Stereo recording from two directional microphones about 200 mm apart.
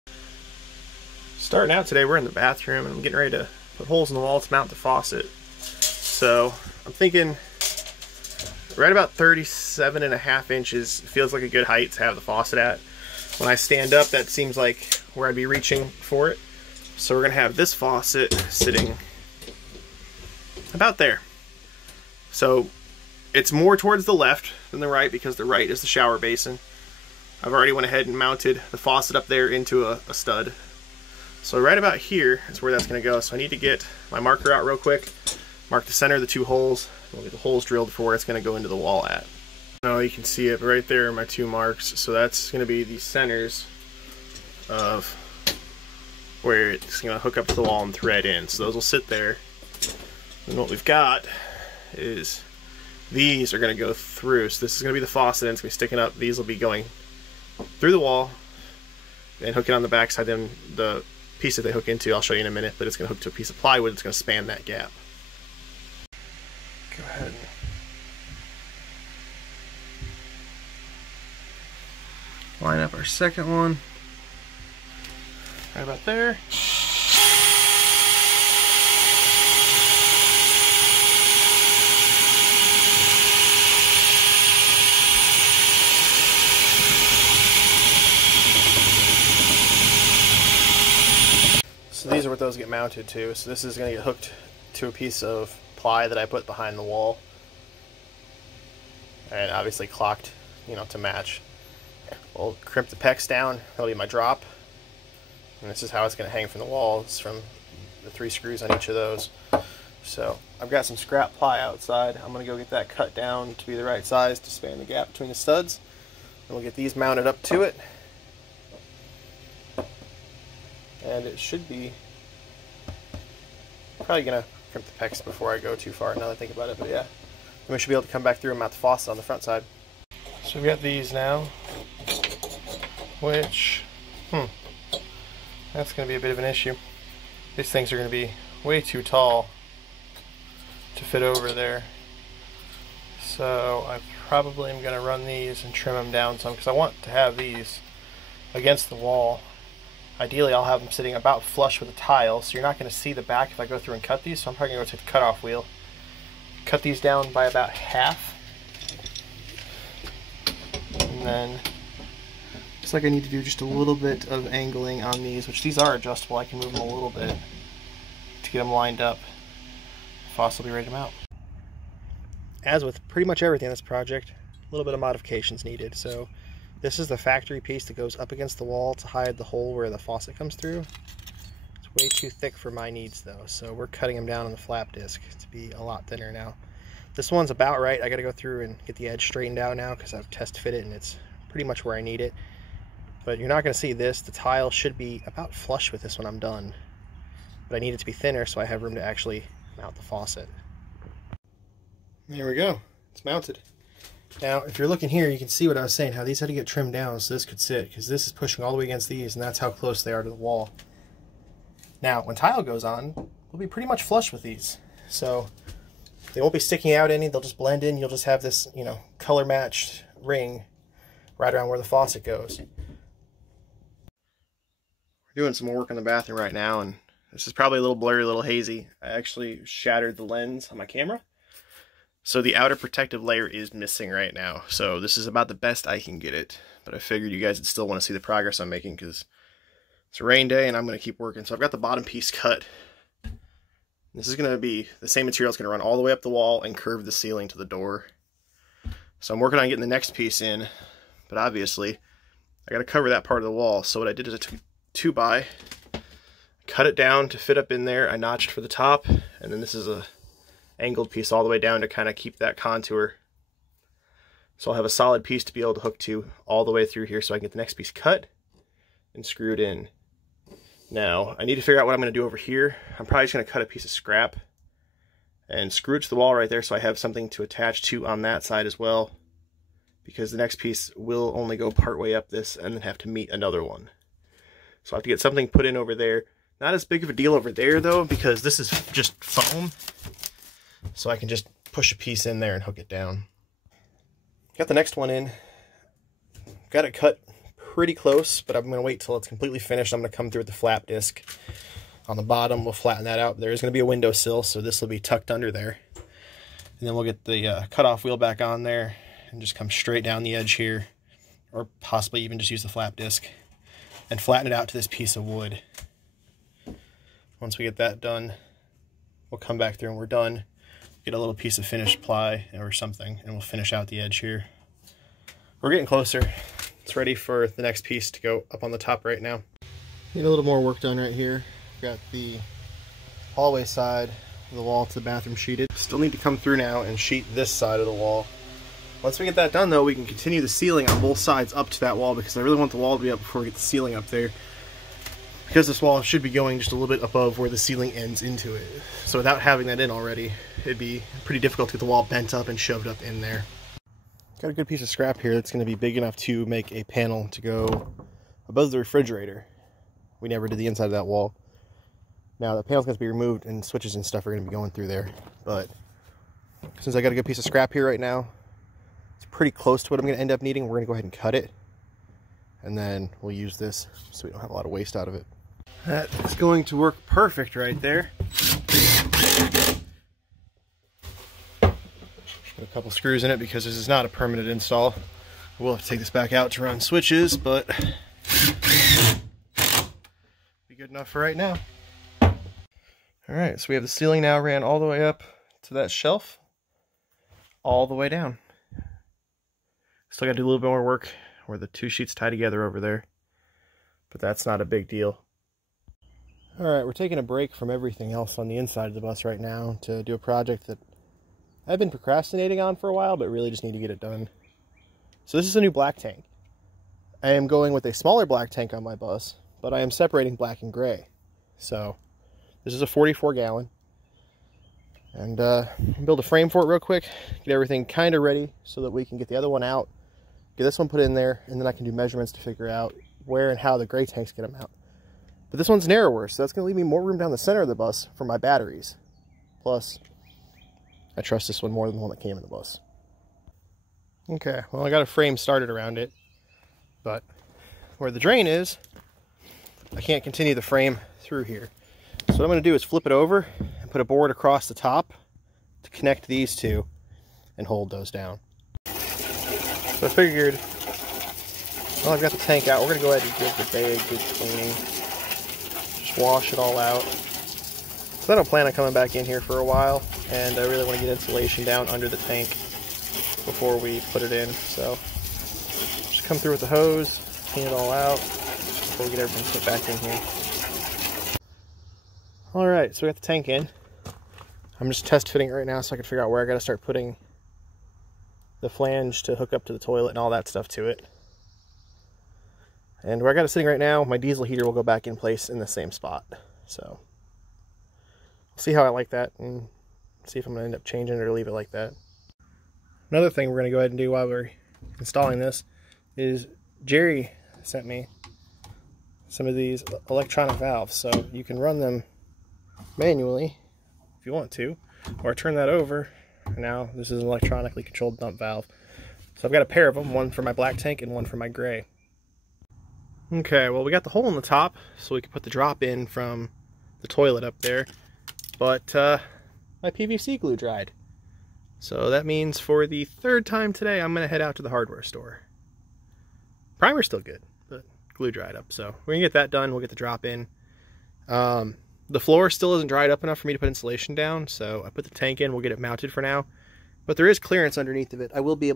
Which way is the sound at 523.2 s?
10° right (ahead or behind).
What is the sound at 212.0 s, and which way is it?
Speech, 10° left (ahead or behind).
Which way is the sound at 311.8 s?
5° right (ahead or behind).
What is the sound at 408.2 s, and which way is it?
Speech, 10° right (ahead or behind).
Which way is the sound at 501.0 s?
5° left (ahead or behind).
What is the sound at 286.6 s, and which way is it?
Speech, 15° right (ahead or behind).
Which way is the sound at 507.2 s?
10° left (ahead or behind).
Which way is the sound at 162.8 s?
10° left (ahead or behind).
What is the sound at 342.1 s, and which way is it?
Speech, 15° left (ahead or behind).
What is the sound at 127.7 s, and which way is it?
Speech, centre (ahead or behind).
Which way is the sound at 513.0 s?
5° left (ahead or behind).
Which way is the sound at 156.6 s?
15° left (ahead or behind).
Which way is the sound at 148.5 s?
10° left (ahead or behind).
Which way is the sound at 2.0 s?
15° right (ahead or behind).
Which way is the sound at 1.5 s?
30° right (ahead or behind).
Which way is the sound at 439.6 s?
15° right (ahead or behind).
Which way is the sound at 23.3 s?
5° right (ahead or behind).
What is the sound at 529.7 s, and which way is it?
Speech, 25° right (ahead or behind).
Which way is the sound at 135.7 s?
15° left (ahead or behind).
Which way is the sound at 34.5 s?
15° left (ahead or behind).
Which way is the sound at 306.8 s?
Centre (ahead or behind).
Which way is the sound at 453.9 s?
5° right (ahead or behind).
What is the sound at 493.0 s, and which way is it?
Speech, centre (ahead or behind).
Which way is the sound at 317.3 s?
Centre (ahead or behind).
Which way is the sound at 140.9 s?
10° left (ahead or behind).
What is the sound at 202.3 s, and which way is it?
Speech, 15° right (ahead or behind).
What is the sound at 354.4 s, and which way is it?
Speech, 15° right (ahead or behind).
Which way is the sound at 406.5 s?
25° right (ahead or behind).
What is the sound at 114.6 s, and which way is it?
Speech, 20° left (ahead or behind).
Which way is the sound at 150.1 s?
10° left (ahead or behind).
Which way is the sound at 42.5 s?
20° left (ahead or behind).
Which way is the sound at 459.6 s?
10° left (ahead or behind).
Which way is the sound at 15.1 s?
Centre (ahead or behind).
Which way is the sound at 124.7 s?
Centre (ahead or behind).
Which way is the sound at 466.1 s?
20° left (ahead or behind).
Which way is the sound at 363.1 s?
Centre (ahead or behind).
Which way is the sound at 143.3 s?
5° left (ahead or behind).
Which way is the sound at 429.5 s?
20° right (ahead or behind).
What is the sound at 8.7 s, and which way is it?
Speech, 5° right (ahead or behind).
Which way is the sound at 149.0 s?
5° right (ahead or behind).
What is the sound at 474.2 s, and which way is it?
Speech, 15° left (ahead or behind).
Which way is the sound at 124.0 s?
10° left (ahead or behind).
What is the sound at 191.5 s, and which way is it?
Speech, 15° left (ahead or behind).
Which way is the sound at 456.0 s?
Centre (ahead or behind).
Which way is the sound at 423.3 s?
20° right (ahead or behind).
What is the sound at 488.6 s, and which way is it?
Speech, 20° left (ahead or behind).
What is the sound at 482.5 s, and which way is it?
Speech, 5° right (ahead or behind).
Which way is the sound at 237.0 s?
Centre (ahead or behind).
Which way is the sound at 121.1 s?
15° left (ahead or behind).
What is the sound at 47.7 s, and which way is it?
Speech, centre (ahead or behind).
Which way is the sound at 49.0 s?
20° left (ahead or behind).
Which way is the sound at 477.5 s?
10° left (ahead or behind).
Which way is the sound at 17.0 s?
15° left (ahead or behind).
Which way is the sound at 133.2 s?
15° left (ahead or behind).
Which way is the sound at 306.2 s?
Centre (ahead or behind).